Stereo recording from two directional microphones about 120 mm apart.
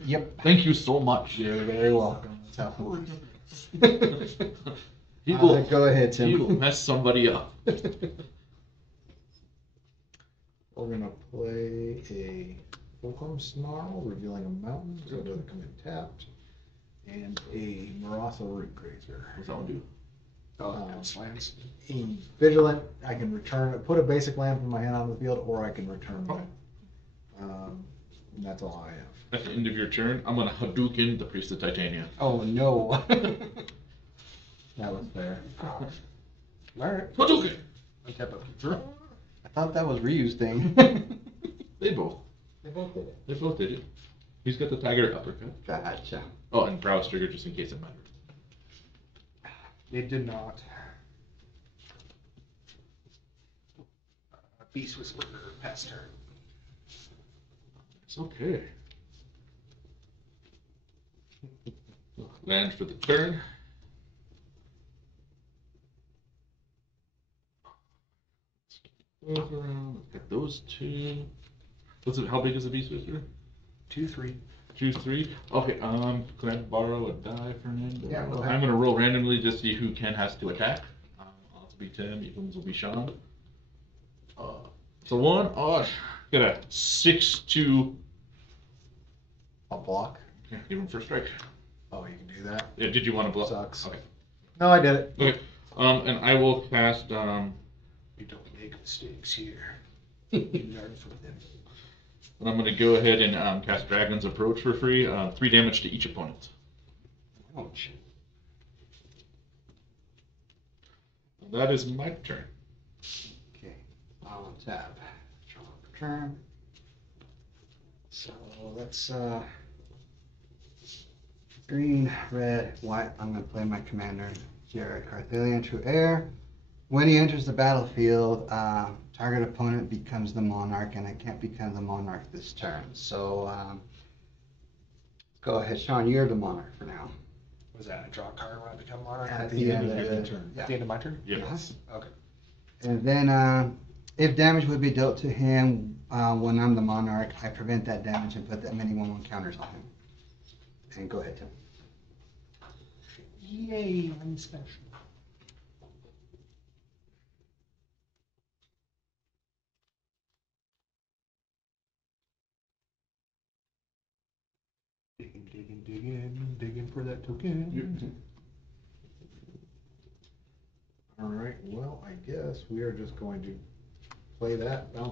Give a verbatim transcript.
Yep. Thank you so much. You're very welcome. That's how he will, uh, go ahead, Tim. He will mess somebody up. We're going to play a Fulcrum Snarl, revealing a mountain, so it doesn't come in tapped, and a Maratha Rootgrazer. What's that one do? Oh, um, lands. Vigilant, I can return, put a basic land from my hand on the field, or I can return one. Oh. Um, and that's all I have. At the end of your turn, I'm going to Hadouken the Priest of Titania. Oh, no. That was fair. All right. Hadouken! I kept up. Sure. I thought that was Ryu's thing. They both. They both did it. They both did it. He's got the Tiger Uppercut. Gotcha. Oh, and Prowess Trigger just in case it mattered. It did not. Beast Whisperer, pass turn. It's okay. Land for the turn. Around. Get those two. What's it? How big is the Beast Whisperer? Two, three. Two, three. Okay. Um, can I borrow a die, Fernando? Yeah. We'll I'm gonna roll randomly just to see who Ken has to attack. Um, odds will be Tim. Evens will be Sean. Uh, so one. Oh, got a six two. A block. Yeah, give him first strike. Oh, you can do that. Yeah. Did you want to block? Sucks. Okay. No, I did it. Okay. Um, and I will cast. Um. You don't make mistakes here. You learn from them. And I'm going to go ahead and um, cast Dragon's Approach for free. Uh, three damage to each opponent. Ouch. That is my turn. Okay. I'll tap. Draw a turn. So let's uh, green, red, white. I'm going to play my commander, Jared Carthalion, True Heir. When he enters the battlefield, uh, target opponent becomes the monarch, and I can't become the monarch this turn. So, um, go ahead, Sean. You're the monarch for now. Was that I draw a card when I become monarch at, at the, the end, end of your turn? Yeah. At the end of my turn? Yes. yes. Okay. And then, uh, if damage would be dealt to him uh, when I'm the monarch, I prevent that damage and put that many one-one counters on him. And go ahead, Tim. Yay! I'm special. Digging, digging, digging, digging for that token. All right, well, I guess we are just going to play that, bounce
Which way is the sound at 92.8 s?
35° right (ahead or behind).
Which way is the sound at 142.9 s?
30° right (ahead or behind).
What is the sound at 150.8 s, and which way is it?
Speech, 25° right (ahead or behind).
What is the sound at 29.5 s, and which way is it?
Speech, 30° right (ahead or behind).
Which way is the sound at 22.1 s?
25° left (ahead or behind).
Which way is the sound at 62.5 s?
30° right (ahead or behind).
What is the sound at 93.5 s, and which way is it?
Speech, 25° left (ahead or behind).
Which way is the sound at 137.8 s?
25° left (ahead or behind).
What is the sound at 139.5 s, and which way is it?
Speech, 25° right (ahead or behind).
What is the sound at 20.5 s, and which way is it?
Speech, 30° left (ahead or behind).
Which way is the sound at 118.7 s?
30° right (ahead or behind).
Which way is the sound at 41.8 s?
30° right (ahead or behind).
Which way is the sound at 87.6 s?
30° right (ahead or behind).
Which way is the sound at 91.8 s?
25° left (ahead or behind).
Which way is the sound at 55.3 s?
Centre (ahead or behind).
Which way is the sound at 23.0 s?
25° left (ahead or behind).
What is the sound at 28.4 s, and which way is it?
Speech, 25° left (ahead or behind).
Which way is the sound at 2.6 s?
Centre (ahead or behind).